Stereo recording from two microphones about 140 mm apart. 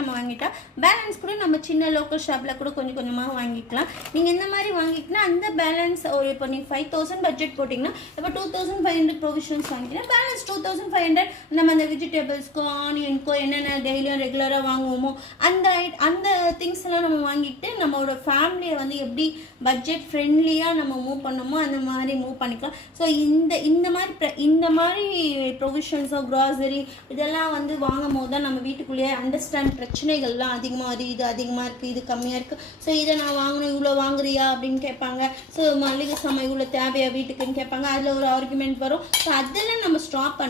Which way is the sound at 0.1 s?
65° left (ahead or behind).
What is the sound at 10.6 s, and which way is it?
A woman's voice, 55° left (ahead or behind).